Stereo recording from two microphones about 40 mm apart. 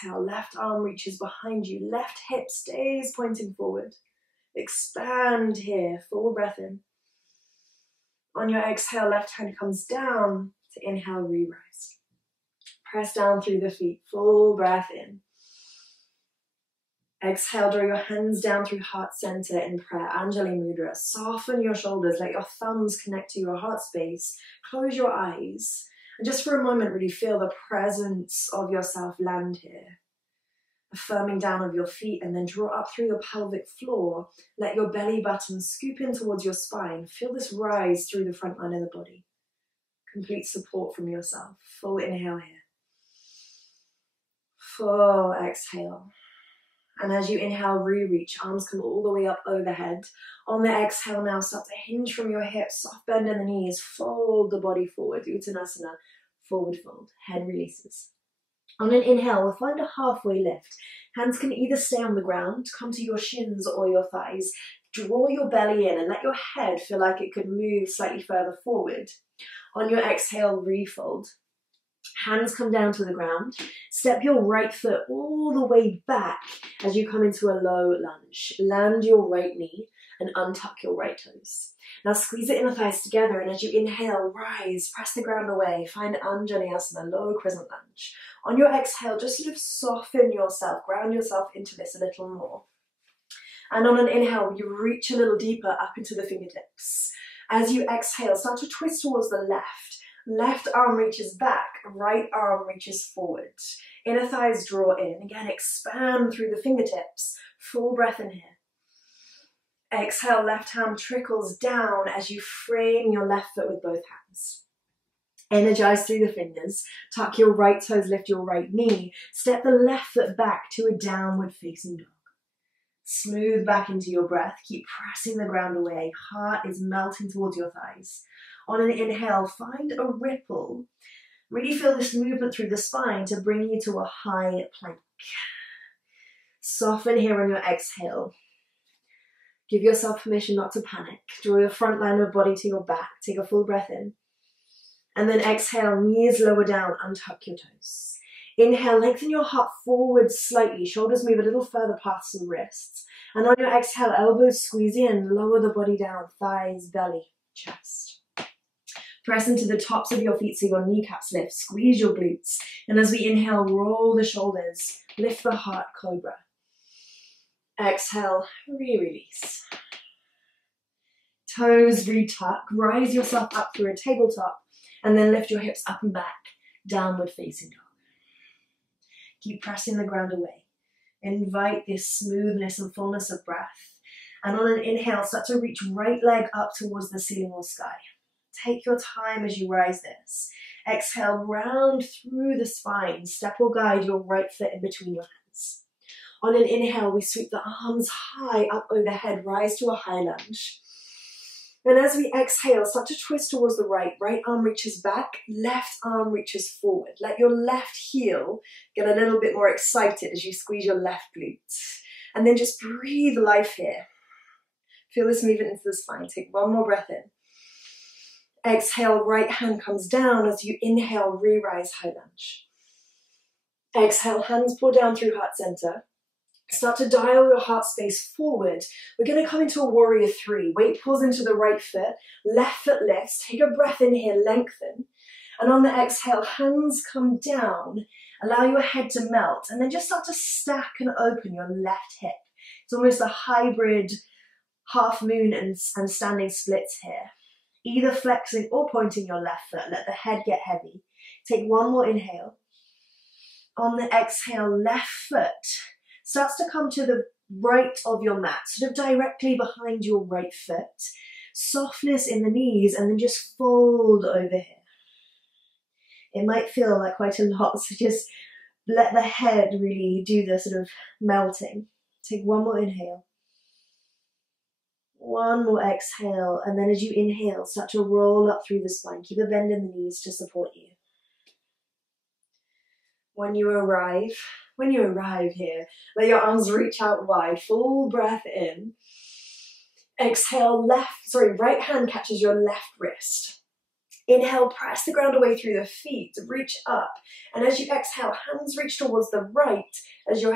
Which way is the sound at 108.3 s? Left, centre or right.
Centre.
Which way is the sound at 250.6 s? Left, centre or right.
Centre.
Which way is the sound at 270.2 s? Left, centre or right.
Left.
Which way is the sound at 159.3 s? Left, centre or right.
Centre.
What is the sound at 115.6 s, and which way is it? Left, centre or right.
Speech, left.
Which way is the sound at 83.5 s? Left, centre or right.
Left.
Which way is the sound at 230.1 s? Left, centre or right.
Centre.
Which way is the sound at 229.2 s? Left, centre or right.
Left.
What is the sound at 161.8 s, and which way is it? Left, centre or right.
Speech, left.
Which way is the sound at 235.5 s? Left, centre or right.
Centre.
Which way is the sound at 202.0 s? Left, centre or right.
Left.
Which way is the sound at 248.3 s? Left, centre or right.
Centre.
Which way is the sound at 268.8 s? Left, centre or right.
Centre.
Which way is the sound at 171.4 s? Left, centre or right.
Left.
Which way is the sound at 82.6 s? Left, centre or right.
Left.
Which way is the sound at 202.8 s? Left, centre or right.
Centre.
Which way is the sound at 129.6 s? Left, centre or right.
Centre.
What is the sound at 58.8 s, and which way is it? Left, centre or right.
Speech, left.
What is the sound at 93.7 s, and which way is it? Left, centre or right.
A woman's voice, left.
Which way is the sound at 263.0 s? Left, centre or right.
Left.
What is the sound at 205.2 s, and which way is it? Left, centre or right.
Speech, centre.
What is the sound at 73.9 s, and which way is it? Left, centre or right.
Speech, centre.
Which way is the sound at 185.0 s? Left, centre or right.
Centre.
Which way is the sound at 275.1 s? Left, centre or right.
Centre.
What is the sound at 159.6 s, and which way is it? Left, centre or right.
Speech, centre.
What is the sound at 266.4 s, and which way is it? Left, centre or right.
Speech, left.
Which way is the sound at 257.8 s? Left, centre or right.
Left.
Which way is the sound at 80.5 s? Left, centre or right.
Left.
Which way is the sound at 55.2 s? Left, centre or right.
Left.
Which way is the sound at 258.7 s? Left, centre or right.
Centre.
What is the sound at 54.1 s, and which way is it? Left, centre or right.
Speech, centre.